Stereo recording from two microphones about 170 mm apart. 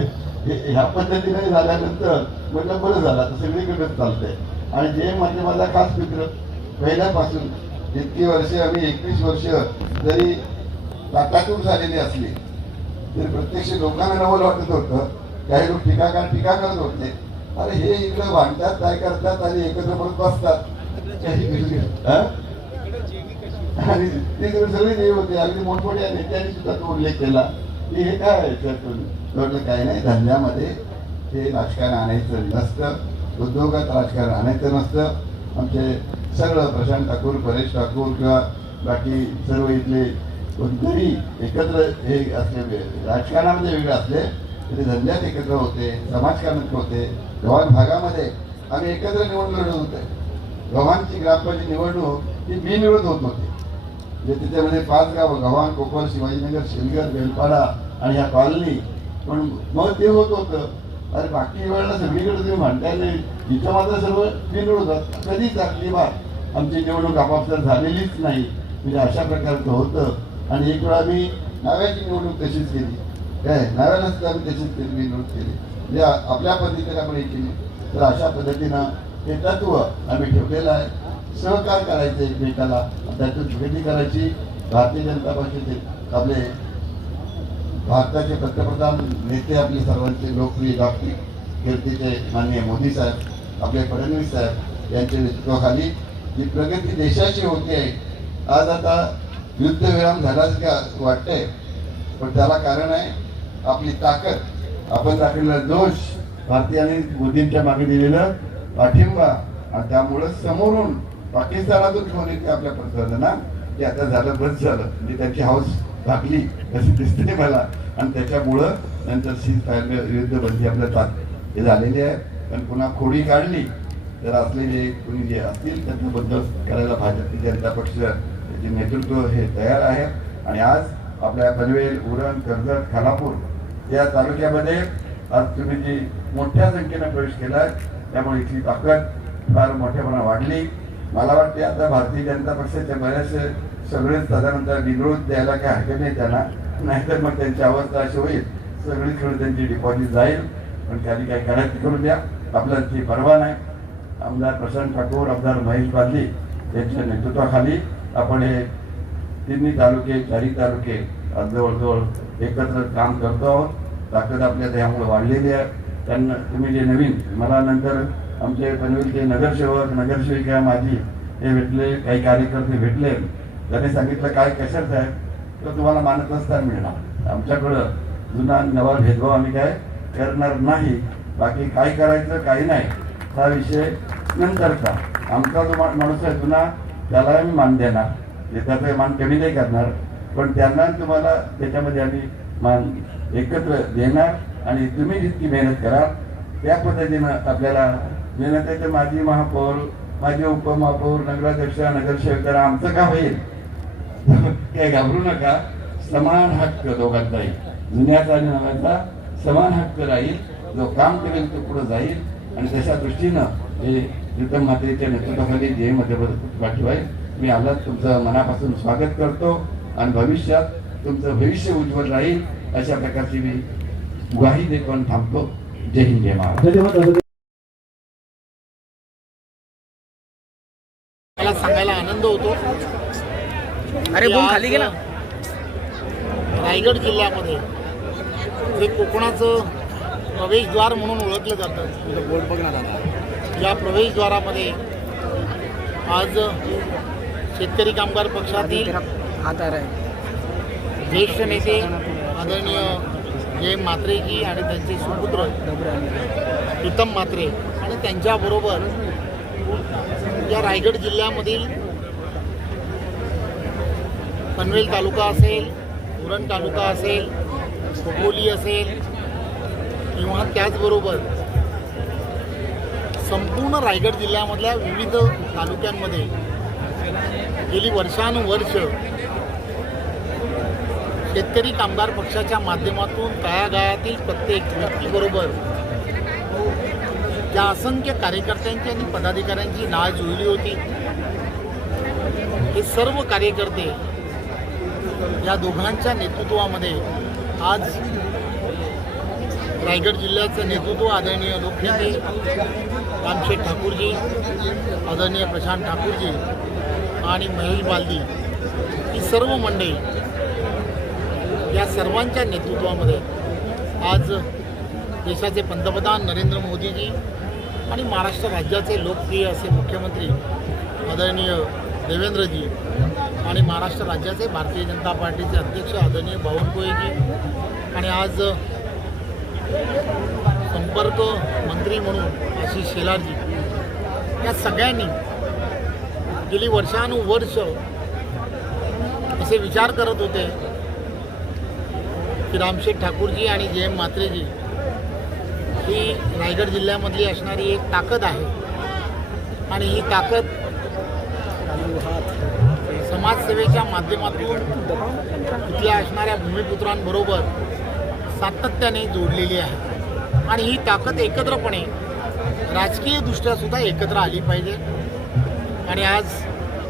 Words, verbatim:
ह्या पद्धतीने झाल्यानंतर म्हटलं बरं झालं आता सगळीकडेच चालतंय. आणि जे म्हणजे माझा खास मित्र पहिल्यापासून इतकी वर्ष आम्ही एकवीस वर्ष जरी टाटातून झालेली असली तरी प्रत्यक्ष लोकांना नवल वाटत होतं. काही लोक टीकाकार टीका करत होते, अरे हे इकडं भांडतात काय करतात आणि एकत्र परत बसतात आणि ते सगळे जे होते अगदी मोठमोठ्या नेत्यांनी सुद्धा तो उल्लेख केला की हे काय म्हटलं काही नाही, धंद्यामध्ये हे राजकारण आणायचं नसतं, उद्योगात राजकारण आणायचं नसतं. आमचे सगळं प्रशांत ठाकूर, परेश ठाकूर किंवा बाकी सर्व इथले कोणतरी एकत्र हे असले राजकारणामध्ये वेगळे असले तरी धंद्यात एकत्र होते, समाजकारणात होते. गव्हाण भागामध्ये आम्ही एकत्र निवडणूक लढत होते. गव्हाणची ग्रामपंचायत निवडणूक ही बिनविरोध होत होती. म्हणजे त्याच्यामध्ये पाच गाव गव्हाण, कोपर, शिवाजीनगर, शिलगर, बेलपाडा आणि ह्या कॉलनी. पण मग ते होत होतं अरे बाकी वेळेला सगळीकडे तुम्ही म्हणताय नाही, इथं मात्र सर्व बिनविरोध होतात. कधीच आपली बात आमची निवडणूक आपापसात झालेलीच नाही. म्हणजे अशा प्रकारचं होतं. आणि एक वेळा आम्ही नाव्याची निवडणूक तशीच केली, काय नाव्याला सुद्धा आम्ही तशीच केली, बिनविरोध केली. म्हणजे आपल्या पद्धतीने आपण हे केली. तर अशा पद्धतीनं हे तत्व आम्ही ठेवलेलं आहे. सहकार करायचं एकमेकाला, त्यातून प्रगती करायची. भारतीय जनता पक्षाचे आपले भारताचे पंतप्रधान नेते आपले सर्वांचे लोकप्रिय डॉक्टर कीर्तीचे माननीय मोदी साहेब, आपले फडणवीस साहेब यांच्या नेतृत्वाखाली जी प्रगती देशाची होते आहे. आज आता युद्धविराम झालाच का वाटतंय, पण त्याला कारण आहे आपली ताकद, आपण दाखवलेला जोश, भारतीयांनी मोदींच्या मागे दिलेलं पाठिंबा. आणि त्यामुळं समोरून पाकिस्तानातून फोन येते आपल्या पंतप्रधानांना की आता झालं बस झालं. म्हणजे त्यांची हाऊस भागली अशी दिसते मला. आणि त्याच्यामुळं नंतर सीज युद्धबंदी आपल्या तात हे झालेली आहे. पण पुन्हा खोडी काढली तर असलेले कोणी जे असतील त्यांना बंदोबस्त करायला भारतीय जनता पक्षाचे नेतृत्व हे तयार आहे. आणि आज आपल्या पनवेल, उरण, कर्जत, खानापूर या तालुक्यामध्ये आज तुम्ही जी मोठ्या संख्येनं प्रवेश केला आहे त्यामुळे इथली ताकद फार मोठ्यापणा वाढली. मला वाटते आता भारतीय जनता पक्षाच्या बऱ्याचशे सगळेच साधारणतः बिनविरोध द्यायला काही हरकत नाही त्यांना, नाहीतर मग त्यांची अवस्था अशी होईल सगळीकडे त्यांची डिपॉझिट जाईल. पण त्यांनी काही करायची करून द्या, आपल्याला ती परवा नाही. आमदार प्रशांत ठाकूर, आमदार महेश बादली यांच्या नेतृत्वाखाली आपण हे तिन्ही तालुके, चारी तालुके जवळजवळ एकत्र काम करतो आहोत. ताकद आपल्याला यामुळे वाढलेली आहे. त्यांना तुम्ही जे नवीन मला नंतर आमचे पनवेलचे नगरसेवक, नगरसेविका माझी हे भेटले, काही कार्यकर्ते भेटले, त्यांनी सांगितलं काय कशाचं आहे तर तुम्हाला मानतस्थान मिळणार. आमच्याकडं जुना नवा भेदभाव आम्ही काय करणार नाही. बाकी काय करायचं काही नाही हा विषय नंतरचा. आमचा जो माणूस आहे जुना त्याला आम्ही मान देणार, त्याचा मान कमी नाही करणार, पण त्यांना तुम्हाला त्याच्यामध्ये आम्ही मान एकत्र देणार. आणि तुम्ही जितकी मेहनत कराल त्या पद्धतीनं आपल्याला जनतेचे माजी महापौर, माझे उपमहापौर, नगराध्यक्ष, नगरसेवक, आमचं का होईल काय घाबरू नका. समान हक्क दोघांचाही, जुन्याचा आणि नव्याचा समान हक्क राहील. जो काम करेल तो पुढे जाईल आणि तशा दृष्टीनं हे प्रीतम मातेच्या नेतृत्वाखाली जे मध्य पाठवाय मी आला तुमचं मनापासून स्वागत करतो आणि भविष्यात तुमचं भविष्य उज्ज्वल राहील अशा प्रकारची मी ग्वाही देतो थांबतो. जय हिंद, जय महाराष्ट्र. मला सांगायला आनंद होतो. अरे बोल खाली गेला. रायगड जिल्ह्यामध्ये जे कोकणाचं प्रवेशद्वार म्हणून ओळखलं जातं, बोर्ड बघणार आता या प्रवेशद्वारामध्ये आज शेतकरी कामगार पक्षातील ज्येष्ठ नेते आदरणीय जय म्हात्रेजी आणि त्यांचे सुपुत्र प्रीतम म्हात्रे आणि त्यांच्याबरोबर या रायगड जिल्ह्यामधील पनवेल तालुका असेल, उरण तालुका असेल, खोपोली असेल किंवा त्याचबरोबर संपूर्ण रायगड जिल्ह्यामधल्या विविध तालुक्यांमध्ये गेली वर्षानुवर्ष शेतकरी कामगार पक्षाच्या माध्यमातून तळागाळातील प्रत्येक व्यक्तीबरोबर ज्या असंख्य कार्यकर्त्यांची आणि पदाधिकाऱ्यांची नाळ जुळली होती, हे सर्व कार्यकर्ते या दोघांच्या नेतृत्वामध्ये आज रायगड जिल्ह्याचं नेतृत्व आदरणीय लोकनेते रामशेठ ठाकूरजी, आदरणीय प्रशांत ठाकूरजी आणि महेश बालदी ही सर्व मंडळी या सर्वांच्या नेतृत्वामध्ये आज देशाचे पंतप्रधान नरेंद्र मोदीजी आणि महाराष्ट्र राज्याचे लोकप्रिय असे मुख्यमंत्री आदरणीय देवेंद्रजी आणि महाराष्ट्र राज्याचे भारतीय जनता पार्टीचे अध्यक्ष आदरणीय बावनकुळेजी आणि आज संपर्क मंत्री म्हणून आशिष शेलारजी या सगळ्यांनी गेली वर्षानुवर्ष असे विचार करत होते की रामशेठ ठाकूरजी आणि जय म्हात्रेजी ही रायगड जिल्ह्यामधली असणारी एक ताकद आहे आणि ही ताकद समाजसेवेच्या माध्यमातून इथल्या असणाऱ्या भूमिपुत्रांबरोबर सातत्याने जोडलेली आहे आणि ही ताकद एकत्रपणे राजकीयदृष्ट्या सुद्धा एकत्र आली पाहिजे. आणि आज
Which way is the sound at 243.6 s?
Centre (ahead or behind).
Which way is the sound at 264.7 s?
5° left (ahead or behind).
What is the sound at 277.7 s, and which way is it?
Speech, 5° left (ahead or behind).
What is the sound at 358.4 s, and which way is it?
Speech, 10° left (ahead or behind).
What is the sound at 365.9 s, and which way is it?
Speech, 5° left (ahead or behind).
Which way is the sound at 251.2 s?
5° left (ahead or behind).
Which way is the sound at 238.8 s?
Centre (ahead or behind).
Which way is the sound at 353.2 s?
5° left (ahead or behind).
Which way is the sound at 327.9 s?
Centre (ahead or behind).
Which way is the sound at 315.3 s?
5° left (ahead or behind).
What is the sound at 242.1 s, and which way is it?
Speech, 45° left (ahead or behind).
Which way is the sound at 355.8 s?
5° left (ahead or behind).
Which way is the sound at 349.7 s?
5° left (ahead or behind).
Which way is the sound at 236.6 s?
5° left (ahead or behind).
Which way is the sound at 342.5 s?
Centre (ahead or behind).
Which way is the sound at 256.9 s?
5° left (ahead or behind).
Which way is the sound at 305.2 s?
10° left (ahead or behind).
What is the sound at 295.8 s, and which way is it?
Speech, 10° left (ahead or behind).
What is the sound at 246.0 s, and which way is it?
Speech, 10° left (ahead or behind).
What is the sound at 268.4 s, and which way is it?
Speech, 10° left (ahead or behind).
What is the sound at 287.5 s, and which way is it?
Speech, 10° left (ahead or behind).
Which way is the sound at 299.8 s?
5° left (ahead or behind).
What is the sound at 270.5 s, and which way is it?
Speech, 5° left (ahead or behind).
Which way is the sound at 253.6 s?
5° left (ahead or behind).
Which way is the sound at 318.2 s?
5° left (ahead or behind).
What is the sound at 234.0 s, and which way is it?
A man's voice, 5° left (ahead or behind).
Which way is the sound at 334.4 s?
10° left (ahead or behind).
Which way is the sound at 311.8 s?
Centre (ahead or behind).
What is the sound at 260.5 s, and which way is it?
Speech, centre (ahead or behind).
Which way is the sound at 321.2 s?
Centre (ahead or behind).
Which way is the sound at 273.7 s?
10° left (ahead or behind).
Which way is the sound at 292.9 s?
5° left (ahead or behind).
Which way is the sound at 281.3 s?
10° left (ahead or behind).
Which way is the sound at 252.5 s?
5° left (ahead or behind).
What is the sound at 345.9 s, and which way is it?
Speech, 5° left (ahead or behind).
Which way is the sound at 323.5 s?
Centre (ahead or behind).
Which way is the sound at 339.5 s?
5° left (ahead or behind).